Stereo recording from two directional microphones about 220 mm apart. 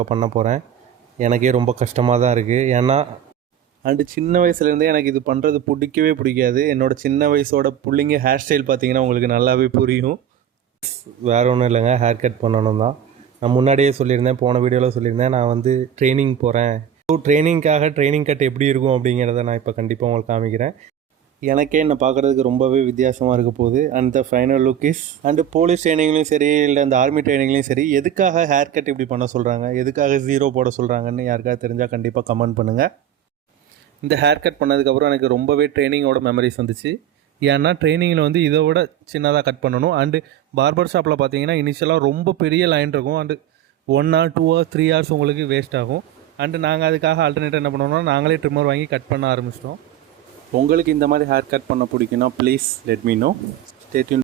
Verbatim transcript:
பண்ண போகிறேன். எனக்கே ரொம்ப கஷ்டமாக தான் இருக்குது. ஏன்னா அண்டு சின்ன வயசுலேருந்தே எனக்கு இது பண்ணுறது பிடிக்கவே பிடிக்காது. என்னோடய சின்ன வயசோட பிள்ளைங்க ஹேர் ஸ்டைல் பார்த்திங்கன்னா உங்களுக்கு நல்லாவே புரியும். வேறு ஒன்றும் இல்லைங்க, ஹேர் கட் பண்ணணும் தான். நான் முன்னாடியே சொல்லியிருந்தேன், போன வீடியோவில் சொல்லியிருந்தேன், நான் வந்து ட்ரைனிங் போகிறேன். ஸோ ட்ரைனிங்காக ட்ரைனிங் கட் எப்படி இருக்கும் அப்படிங்கிறத நான் இப்போ கண்டிப்பாக உங்களுக்கு காமிக்கிறேன். எனக்கே என்னை பார்க்குறதுக்கு ரொம்பவே வித்தியாசமாக இருக்க போகுது. And the final look is and police ட்ரைனிங்லையும் சரி இல்லை அந்த ஆர்மி ட்ரைனிங்லையும் சரி எதுக்காக ஹேர் கட் இப்படி பண்ண சொல்கிறாங்க, எதுக்காக ஜீரோ போட சொல்கிறாங்கன்னு யாருக்காவது தெரிஞ்சால் கண்டிப்பாக கமெண்ட் பண்ணுங்கள். இந்த ஹேர் கட் பண்ணதுக்கப்புறம் எனக்கு ரொம்பவே ட்ரைனிங்கோட மெமரிஸ் வந்துச்சு. ஏன்னா ட்ரைனிங்கில் வந்து இதை விட சின்னதாக கட் பண்ணணும். அண்டு பார்பர் ஷாப்பில் பார்த்தீங்கன்னா இனிஷியலாக ரொம்ப பெரிய லைன் இருக்கும். And one hour two hours three hours உங்களுக்கு வேஸ்ட் ஆகும். அண்டு நாங்கள் அதுக்காக ஆல்டர்னேட்டாக என்ன பண்ணோம்னா நாங்களே ட்ரிம்மர் வாங்கி கட் பண்ண ஆரம்பிச்சிட்டோம். உங்களுக்கு இந்த மாதிரி ஹேர் கட் பண்ண பிடிக்குன்னா please let me no. Stay tune.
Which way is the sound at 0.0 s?
35° right (ahead or behind).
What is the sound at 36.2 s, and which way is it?
Speech, 50° right (ahead or behind).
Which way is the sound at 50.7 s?
45° right (ahead or behind).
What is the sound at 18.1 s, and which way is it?
Speech, 30° right (ahead or behind).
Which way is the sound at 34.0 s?
50° right (ahead or behind).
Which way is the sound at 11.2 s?
30° right (ahead or behind).